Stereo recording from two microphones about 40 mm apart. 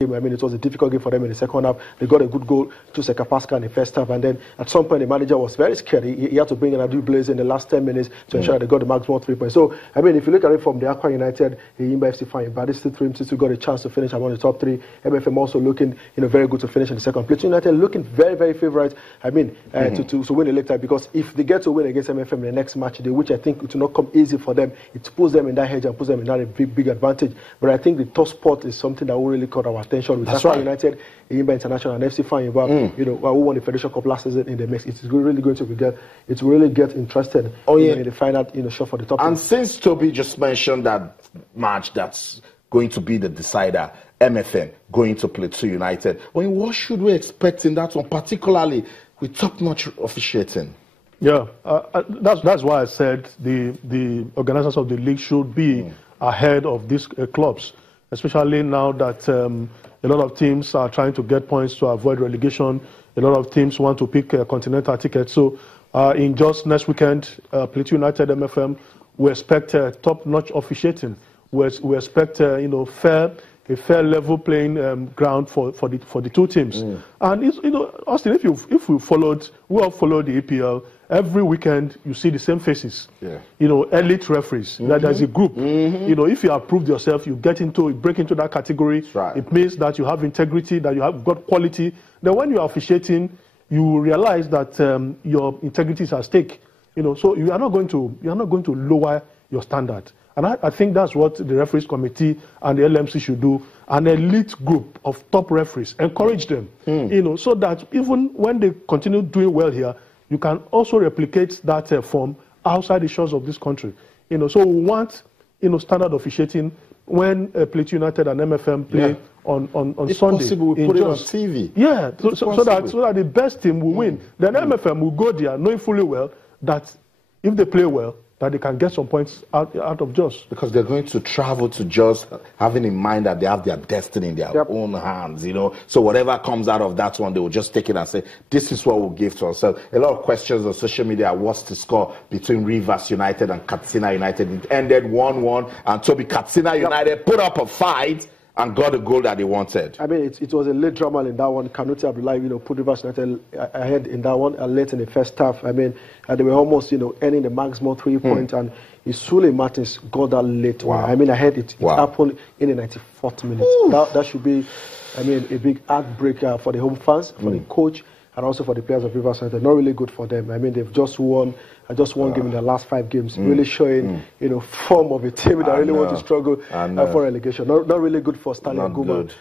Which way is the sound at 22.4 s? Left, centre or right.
Left.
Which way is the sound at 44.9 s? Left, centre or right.
Left.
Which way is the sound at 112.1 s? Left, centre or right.
Left.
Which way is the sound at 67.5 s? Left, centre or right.
Left.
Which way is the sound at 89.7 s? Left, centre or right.
Left.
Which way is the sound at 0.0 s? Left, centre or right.
Left.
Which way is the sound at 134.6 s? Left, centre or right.
Left.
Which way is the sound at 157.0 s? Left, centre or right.
Left.